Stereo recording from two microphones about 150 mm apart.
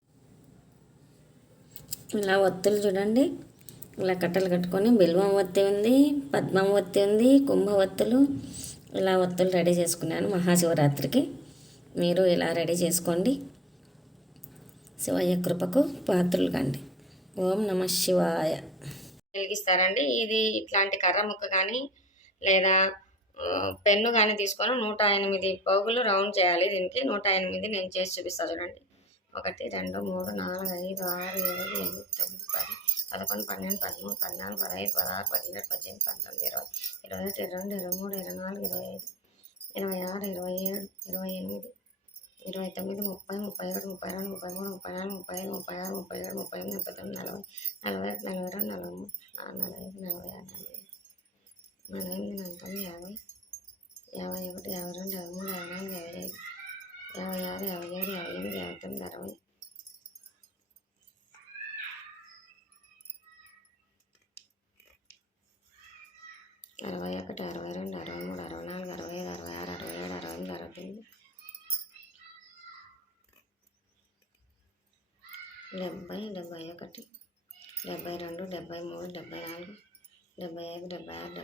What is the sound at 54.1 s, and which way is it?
Jingle bell, 45° left (ahead or behind).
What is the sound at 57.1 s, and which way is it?
Jingle bell, 50° left (ahead or behind).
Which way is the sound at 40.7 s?
40° left (ahead or behind).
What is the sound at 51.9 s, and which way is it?
Jingle bell, 45° left (ahead or behind).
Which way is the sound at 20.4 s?
55° left (ahead or behind).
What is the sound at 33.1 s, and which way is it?
Speech, 35° left (ahead or behind).